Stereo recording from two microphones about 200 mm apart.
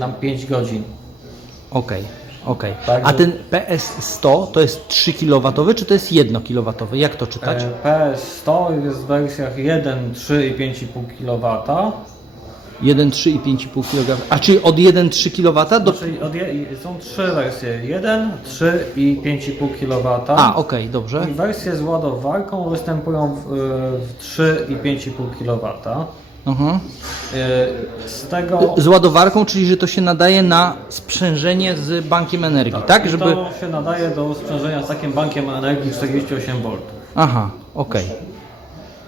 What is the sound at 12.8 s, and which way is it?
A man's voice, 15° right (ahead or behind).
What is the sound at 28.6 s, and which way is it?
A man's voice, 15° right (ahead or behind).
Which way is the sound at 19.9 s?
Centre (ahead or behind).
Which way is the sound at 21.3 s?
Centre (ahead or behind).